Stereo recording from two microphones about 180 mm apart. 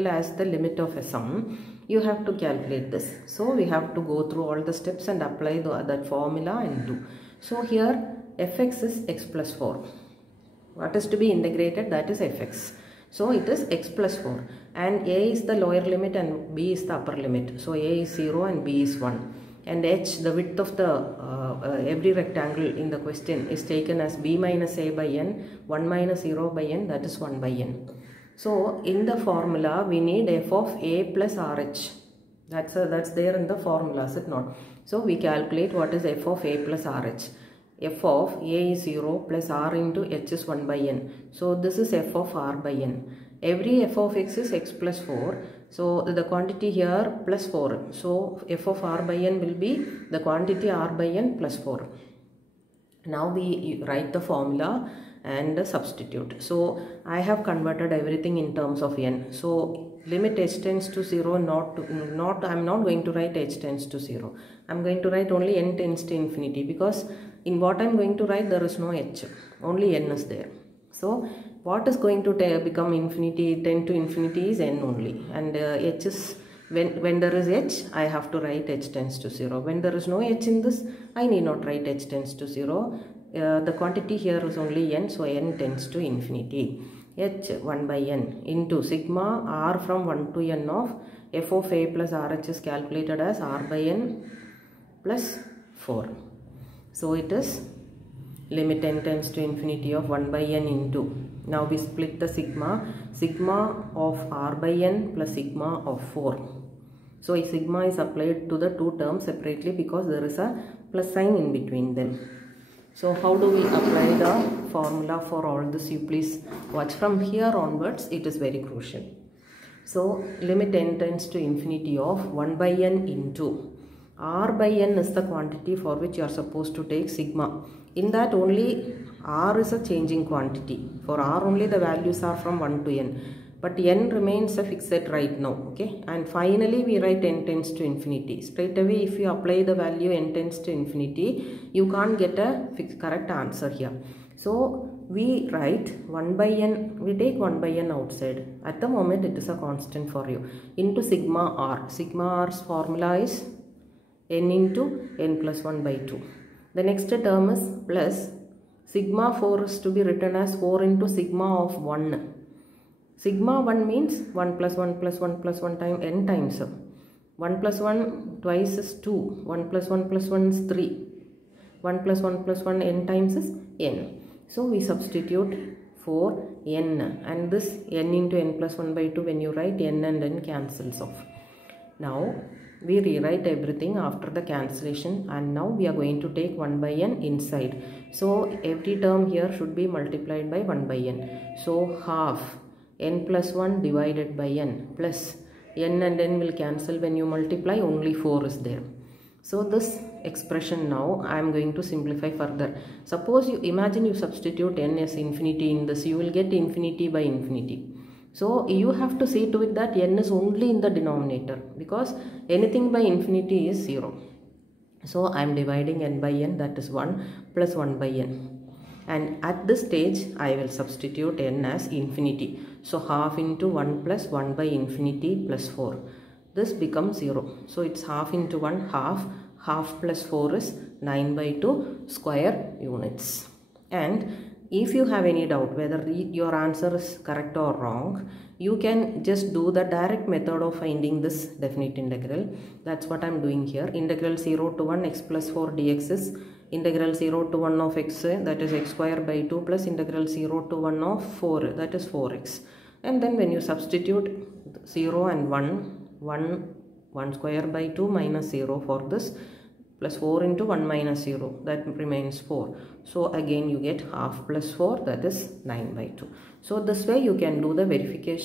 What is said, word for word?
as the limit of a sum, you have to calculate this. So we have to go through all the steps and apply the, that formula and do. So here fx is x plus four. What is to be integrated? That is fx. So it is x plus four, and a is the lower limit and b is the upper limit. So a is zero and b is one. And h, the width of the uh, uh, every rectangle in the question, is taken as b minus a by n, one minus zero by n, that is one by n. So in the formula we need f of a plus rh. That's, a, that's there in the formula, is it not? So we calculate what is f of a plus rh. F of a is zero plus r into h is one by n. So this is f of r by n. Every f of x is x plus four. So the quantity here plus four. So f of r by n will be the quantity r by n plus four. Now we write the formula and substitute. So I have converted everything in terms of n. So limit h tends to zero, not to, not I am not going to write h tends to zero. I am going to write only n tends to infinity, because in what I am going to write there is no h, only n is there. So what is going to become infinity, tend to infinity is n only, and uh, h is, when, when there is h, I have to write h tends to zero. When there is no h in this, I need not write h tends to zero. Uh, the quantity here is only n, so n tends to infinity. H one by n into sigma r from one to n of f of a plus rh is calculated as r by n plus four. So it is limit n tends to infinity of one by n into, now we split the sigma, sigma of r by n plus sigma of four. So a sigma is applied to the two terms separately because there is a plus sign in between them. So how do we apply the formula for all this? You please watch from here onwards, it is very crucial. So limit n tends to infinity of one by n into, r by n is the quantity for which you are supposed to take sigma. In that only r is a changing quantity. For r only the values are from one to n. But n remains a fixed right now. Okay. And finally we write n tends to infinity. Straight away if you apply the value n tends to infinity, you can't get a fixed correct answer here. So we write one by n, we take one by n outside. At the moment it is a constant for you. Into sigma r. Sigma r's formula is n into n plus one by two. The next term is plus sigma four is to be written as four into sigma of one. Sigma one means one plus one plus one plus one time n times. one plus one twice is two. one plus one plus one is three. one plus one plus one n times is n. So we substitute for n, and this n into n plus one by two, when you write n and n cancels off. Now we rewrite everything after the cancellation, and now we are going to take one by n inside. So every term here should be multiplied by one by n. So half n plus one divided by n plus n and n will cancel. When you multiply, only four is there. So this expression now I am going to simplify further. Suppose you imagine you substitute n as infinity in this, you will get infinity by infinity. So you have to see to it that n is only in the denominator, because anything by infinity is zero. So I am dividing n by n, that is one plus one by n. And at this stage I will substitute n as infinity. So half into one plus one by infinity plus four. This becomes zero. So it's half into one, half. Half plus four is nine by two square units. And if you have any doubt whether your answer is correct or wrong, you can just do the direct method of finding this definite integral. That's what I am doing here. Integral zero to one x plus four dx is integral zero to one of x, that is x square by two, plus integral zero to one of four, that is four x. And then when you substitute zero and one, one, one square by two minus zero for this, plus four into one minus zero, that remains four. So again you get half plus four, that is nine by two. So this way you can do the verification.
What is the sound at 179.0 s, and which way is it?
A woman's voice, 5° right (ahead or behind).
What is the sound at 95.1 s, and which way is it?
A woman's voice, 5° right (ahead or behind).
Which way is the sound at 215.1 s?
5° right (ahead or behind).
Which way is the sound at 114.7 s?
10° right (ahead or behind).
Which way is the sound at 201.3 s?
5° right (ahead or behind).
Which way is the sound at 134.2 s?
5° left (ahead or behind).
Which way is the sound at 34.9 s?
Centre (ahead or behind).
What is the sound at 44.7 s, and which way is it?
Speech, 5° right (ahead or behind).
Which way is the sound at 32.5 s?
10° left (ahead or behind).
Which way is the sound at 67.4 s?
5° right (ahead or behind).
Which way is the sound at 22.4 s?
5° right (ahead or behind).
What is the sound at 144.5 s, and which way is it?
Speech, 10° right (ahead or behind).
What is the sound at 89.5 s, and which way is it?
Speech, 5° right (ahead or behind).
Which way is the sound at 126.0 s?
5° left (ahead or behind).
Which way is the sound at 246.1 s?
Centre (ahead or behind).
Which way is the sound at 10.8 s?
Centre (ahead or behind).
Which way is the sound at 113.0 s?
35° right (ahead or behind).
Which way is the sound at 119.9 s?
Centre (ahead or behind).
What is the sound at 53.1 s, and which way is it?
Speech, 5° left (ahead or behind).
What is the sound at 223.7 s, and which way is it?
A woman's voice, 5° right (ahead or behind).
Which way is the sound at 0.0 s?
5° right (ahead or behind).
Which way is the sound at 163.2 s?
5° right (ahead or behind).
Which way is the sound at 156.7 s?
5° right (ahead or behind).